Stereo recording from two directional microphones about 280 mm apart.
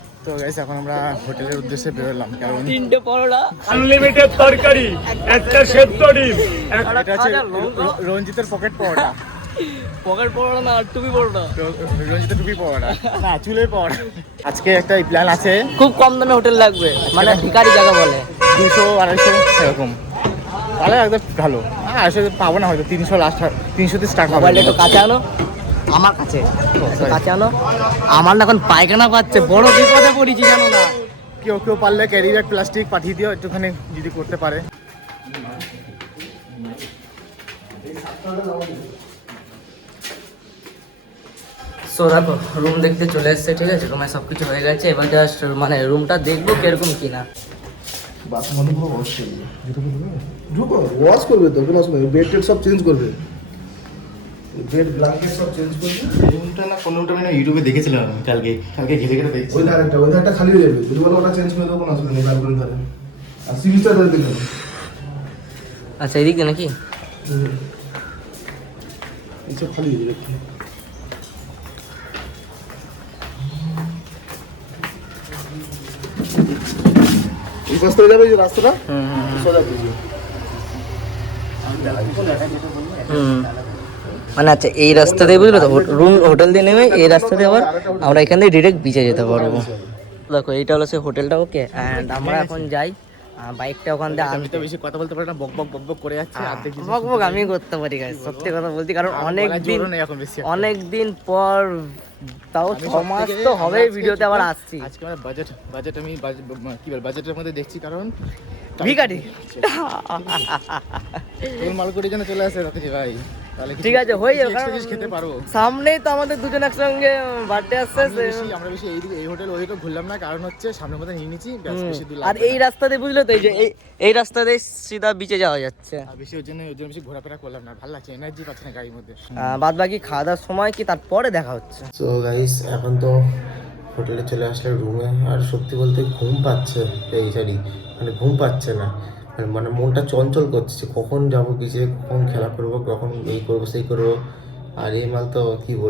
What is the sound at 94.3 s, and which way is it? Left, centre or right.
Speech, centre.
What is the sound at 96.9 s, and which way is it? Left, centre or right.
Speech, centre.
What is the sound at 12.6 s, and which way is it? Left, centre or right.
Speech, centre.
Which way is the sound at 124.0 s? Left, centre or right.
Centre.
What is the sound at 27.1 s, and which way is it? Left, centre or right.
A man's voice, centre.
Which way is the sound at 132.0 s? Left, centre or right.
Centre.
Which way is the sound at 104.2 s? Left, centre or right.
Centre.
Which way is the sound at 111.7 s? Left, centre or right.
Centre.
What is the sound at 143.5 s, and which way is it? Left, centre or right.
Speech, centre.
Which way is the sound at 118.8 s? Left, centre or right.
Centre.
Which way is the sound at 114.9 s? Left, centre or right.
Centre.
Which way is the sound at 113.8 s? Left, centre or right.
Centre.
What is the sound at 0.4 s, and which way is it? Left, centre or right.
Speech, centre.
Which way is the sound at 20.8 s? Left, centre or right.
Centre.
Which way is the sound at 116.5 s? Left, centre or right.
Centre.